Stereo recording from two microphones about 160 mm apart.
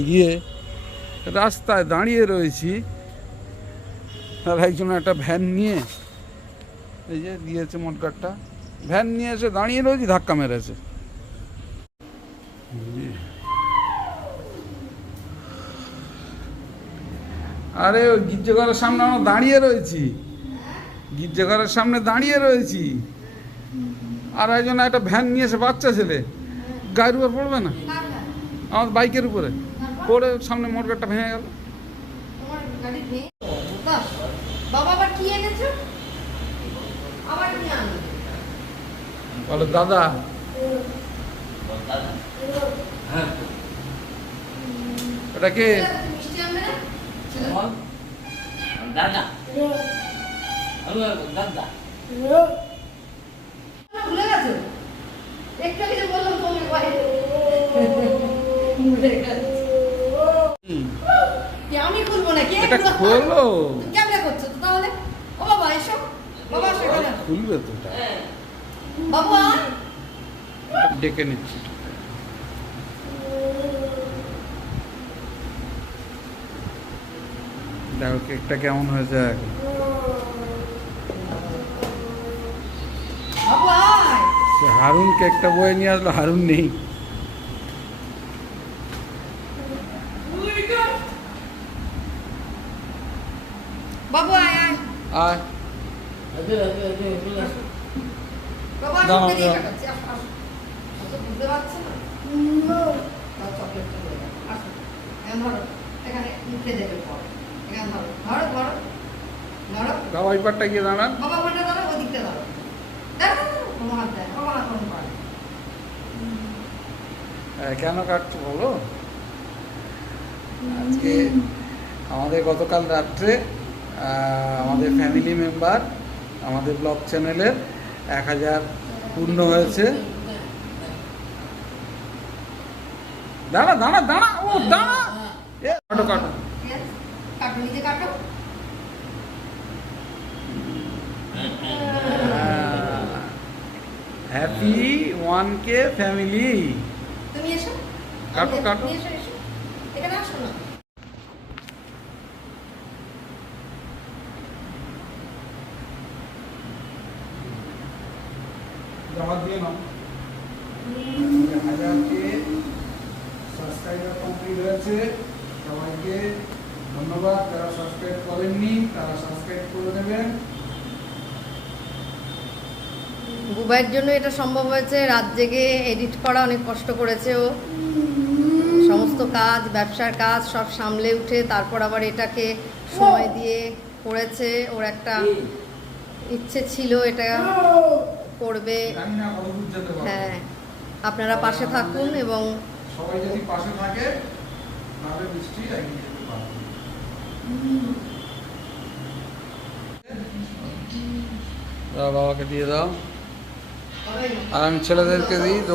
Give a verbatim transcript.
গিয়ে রাস্তায় দাঁড়িয়ে রয়েছি, আর একজন একটা ভ্যান নিয়ে, এই যে দিয়েছে মোটকারটা, ভ্যান নিয়ে এসে দাঁড়িয়ে রয়েছি, ধাক্কা মেরেছে। আরে ওই গির্জাঘরের সামনে আমরা দাঁড়িয়ে রয়েছি, গির্জাঘরের সামনে দাঁড়িয়ে রয়েছি, আর একজন একটা ভ্যান নিয়ে এসে, বাচ্চা ছেলে, গায়ের উপর পড়বে না, আমার বাইকের উপরে পড়ে সামনে মোটরটা ভেঙে গেল। বলো দাদা, এটা কে? দাদা দাদা ভুলে গেছো? একটু আগে বললাম তুমি বাইরে ভুলে গেছো। আমি খুলবো না, কে খোলো? কেমনে করছো তো তাহলে? ও বাবা এসো, বাবা সেখানে খুলবে তো বাবা, ডেকে নিচ্ছি। দেখো কেকটা কেমন হয়েছে। হারুন কেকটা বয়ে নিয়ে আসলো, হারুন নেই। বাবু আয় আয় আয়, বাবা চকলেট দিয়ে কাটাচ্ছি, আসো আসো, বুঝতে পারছো না? দাও চকলেটটা দিয়ে দাও, আসো এখানে ধরো, এখানে মুখে দেবে পর, এখানে ধরো ধরো ধরো ধরো, বাবা এই পাটটা গিয়ে দাঁড়ান, বাবা ওখানটা ধরো, ওই দিকটা ধরো, দেখো কোনো হাত দেয়, বাবা হাত কোনো পারে। কেন কাটছো বলো? আজকে আমাদের গতকাল রাত্রে আমাদের ফ্যামিলি মেম্বার, আমাদের ব্লগ চ্যানেলের এক হাজার পূর্ণ হয়েছে। দাঁড়া দাঁড়া দাঁড়া, ও দাঁড়া, কাটো কাটো কাটো, নিজে কাটো। হ্যাপি ওয়ান কে ফ্যামিলি। তুমি এসো, কাটো কাটো, এসো এসো, এখানে আসো না। জমা দিয়ে নাও। হাজার কে সাবস্ক্রাইবার কমপ্লিট হয়েছে। সবাইকে ধন্যবাদ, যারা সাবস্ক্রাইব করেননি তারা সাবস্ক্রাইব করে দেবেন। বুবাইয়ের জন্য এটা সম্ভব হয়েছে, রাত জেগে এডিট করা অনেক কষ্ট করেছে ও, সমস্ত কাজ, ব্যবসার কাজ সব সামলে উঠে তারপর আবার এটাকে সময় দিয়ে করেছে। ওর একটা ইচ্ছে ছিল এটা করবে। হ্যাঁ, আপনারা পাশে থাকুন এবং সবাই যদি পাশে থাকে তাহলে নিশ্চয়ই এগিয়ে যেতে পারবে। বাবাকে দিয়ে দাও, আর আমি ছেলেদেরকে দিই।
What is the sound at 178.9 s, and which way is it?
A woman's voice, centre (ahead or behind).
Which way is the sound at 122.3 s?
20° left (ahead or behind).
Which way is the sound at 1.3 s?
10° left (ahead or behind).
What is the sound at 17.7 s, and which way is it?
A man's voice, 20° left (ahead or behind).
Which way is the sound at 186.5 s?
Centre (ahead or behind).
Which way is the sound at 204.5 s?
5° left (ahead or behind).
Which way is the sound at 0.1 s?
55° left (ahead or behind).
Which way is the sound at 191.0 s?
Centre (ahead or behind).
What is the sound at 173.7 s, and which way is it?
A woman's voice, centre (ahead or behind).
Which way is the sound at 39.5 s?
5° left (ahead or behind).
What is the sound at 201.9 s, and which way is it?
A woman's voice, centre (ahead or behind).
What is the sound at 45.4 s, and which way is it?
Speech, centre (ahead or behind).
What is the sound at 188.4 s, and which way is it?
A woman's voice, centre (ahead or behind).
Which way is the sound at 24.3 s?
15° left (ahead or behind).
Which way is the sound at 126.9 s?
15° left (ahead or behind).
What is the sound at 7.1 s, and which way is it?
Speech, 5° right (ahead or behind).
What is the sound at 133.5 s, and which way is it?
A man's voice, 10° left (ahead or behind).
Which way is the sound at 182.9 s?
Centre (ahead or behind).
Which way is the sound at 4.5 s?
10° left (ahead or behind).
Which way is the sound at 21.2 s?
15° left (ahead or behind).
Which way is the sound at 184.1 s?
Centre (ahead or behind).